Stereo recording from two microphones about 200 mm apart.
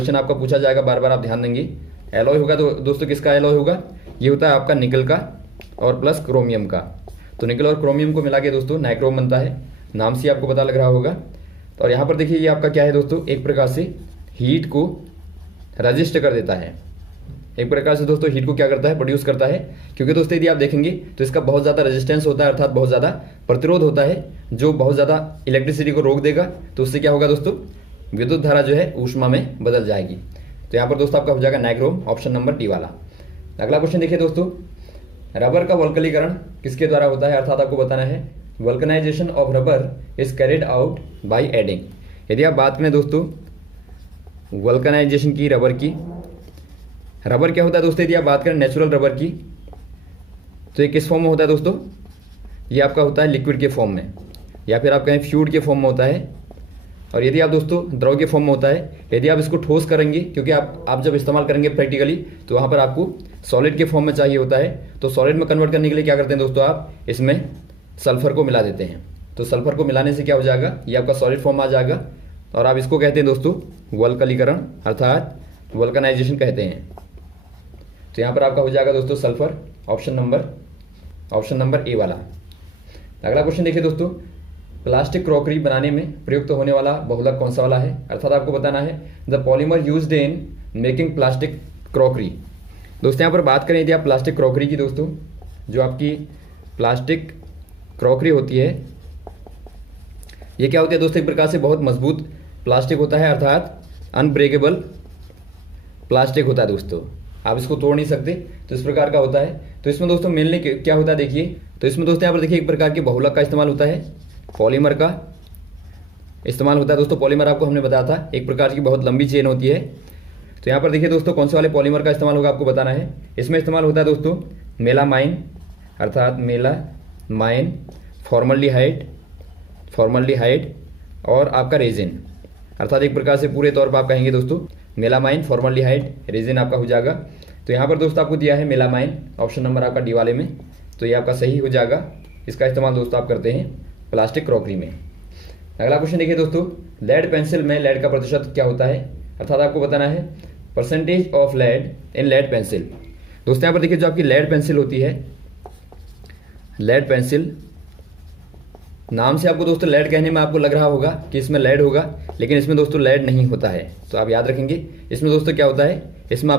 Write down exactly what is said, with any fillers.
Question आपका पूछा जाएगा बार बार, आप ध्यान देंगे। एलॉय होगा तो दोस्तों किसका एलॉय होगा, ये होता है आपका निकल का और प्लस क्रोमियम का। तो निकल और क्रोमियम को मिला के दोस्तों नाइक्रोम बनता है, नाम से आपको पता लग रहा होगा। तो और यहाँ पर देखिए ये आपका क्या है दोस्तों, एक प्रकार से हीट को रजिस्ट कर देता है, एक प्रकार से दोस्तों हीट को क्या करता है, प्रोड्यूस करता है। क्योंकि दोस्तों यदि आप देखेंगे तो इसका बहुत ज़्यादा रेजिस्टेंस होता है, अर्थात बहुत ज़्यादा प्रतिरोध होता है, जो बहुत ज़्यादा इलेक्ट्रिसिटी को रोक देगा। तो उससे क्या होगा दोस्तों, विद्युत धारा जो है ऊष्मा में बदल जाएगी। तो यहाँ पर दोस्तों आपका हो जाएगा नाइक्रोम, ऑप्शन नंबर डी वाला। अगला क्वेश्चन देखिए दोस्तों, रबर का वल्कनीकरण किसके द्वारा होता है, अर्थात आपको बताना है vulcanization of rubber is carried out by adding. यदि आप बात करें दोस्तों वल्कनाइजेशन की रबर की, रबर क्या होता है दोस्तों, यदि आप बात करें नेचुरल रबर की, तो ये किस फॉर्म में होता है दोस्तों, ये आपका होता है लिक्विड के फॉर्म में, या फिर आप कहें फ्लूइड के फॉर्म में होता है। और यदि आप दोस्तों द्रव के फॉर्म में होता है, यदि आप इसको ठोस करेंगे, क्योंकि आप आप जब इस्तेमाल करेंगे प्रैक्टिकली तो वहाँ पर आपको सॉलिड के फॉर्म में चाहिए होता है। तो सॉलिड में कन्वर्ट करने के लिए क्या करते हैं दोस्तों, आप इसमें सल्फर को मिला देते हैं। तो सल्फर को मिलाने से क्या हो जाएगा, ये आपका सॉलिड फॉर्म आ जाएगा, और आप इसको कहते हैं दोस्तों वल्कनीकरण अर्थात वल्कनाइजेशन कहते हैं। तो यहाँ पर आपका हो जाएगा दोस्तों sulphur, option number option number A वाला। अगला क्वेश्चन देखिए दोस्तों, प्लास्टिक क्रॉकरी बनाने में प्रयुक्त होने वाला बहुलक कौन सा वाला है, अर्थात आपको बताना है the polymer used in making plastic crockery. दोस्तों यहाँ पर बात करें यदि आप प्लास्टिक क्रॉकरी की, दोस्तों जो आपकी प्लास्टिक क्रॉकरी होती है, ये क्या होती है दोस्तों, एक प्रकार से बहुत मजबूत प्लास्टिक होता है, अर्थात अनब्रेकेबल प्लास्टिक होता है दोस्तों, आप इसको तोड़ नहीं सकते। तो इस प्रकार का होता है। तो इसमें दोस्तों मेनली क्या होता है देखिए, तो इसमें दोस्तों यहाँ पर देखिए एक प्रकार के बहुलक का इस्तेमाल होता है, पॉलीमर का इस्तेमाल होता है दोस्तों। पॉलीमर आपको हमने बताया था एक प्रकार की बहुत लंबी चेन होती है। तो यहाँ पर देखिए दोस्तों कौन से वाले पॉलीमर का इस्तेमाल होगा आपको बताना है। इसमें इस्तेमाल होता है दोस्तों मेलामाइन अर्थात मेलामाइन, फॉर्मल्डिहाइड फॉर्मल्डिहाइड और आपका रेजिन, अर्थात एक प्रकार से पूरे तौर पर आप कहेंगे दोस्तों मेलामाइन, फॉर्मल्डिहाइड, रेजिन आपका हो जाएगा। तो यहाँ पर दोस्तों आपको दिया है मेलामाइन, ऑप्शन नंबर आपका डी वाले में, तो ये आपका सही हो जाएगा। इसका इस्तेमाल दोस्तों आप करते हैं प्लास्टिक क्रॉकरी में। अगला क्वेश्चन देखिए दोस्तों, लेड पेंसिल में लेड का प्रतिशत क्या होता है, अर्थात आपको बताना है percentage of lead in lead pencil. दोस्तों यहाँ पर देखिए जो आपकी लेड पेंसिल होती है, लेड पेंसिल नाम से आपको दोस्तों लेड कहने में आपको लग रहा होगा कि इसमें लेड होगा, लेकिन इसमें दोस्तों लेड नहीं होता है। तो आप याद रखेंगे इसमें दोस्तों क्या होता है, इसमें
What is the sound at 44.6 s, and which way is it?
Speech, 55° right (ahead or behind).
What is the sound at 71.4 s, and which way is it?
Speech, 45° right (ahead or behind).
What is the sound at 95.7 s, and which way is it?
Speech, 50° right (ahead or behind).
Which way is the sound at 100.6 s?
50° right (ahead or behind).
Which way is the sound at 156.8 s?
55° right (ahead or behind).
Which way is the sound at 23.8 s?
50° right (ahead or behind).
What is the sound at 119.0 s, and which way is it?
Speech, 55° right (ahead or behind).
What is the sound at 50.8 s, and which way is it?
Speech, 55° right (ahead or behind).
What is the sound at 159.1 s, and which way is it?
A man's voice, 50° right (ahead or behind).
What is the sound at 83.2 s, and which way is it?
Speech, 50° right (ahead or behind).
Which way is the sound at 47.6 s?
55° right (ahead or behind).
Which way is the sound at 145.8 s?
50° right (ahead or behind).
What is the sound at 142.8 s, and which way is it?
A man's voice, 55° right (ahead or behind).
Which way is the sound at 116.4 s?
55° right (ahead or behind).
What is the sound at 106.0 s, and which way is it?
Speech, 50° right (ahead or behind).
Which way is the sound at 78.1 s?
50° right (ahead or behind).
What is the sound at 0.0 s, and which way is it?
Speech, 55° right (ahead or behind).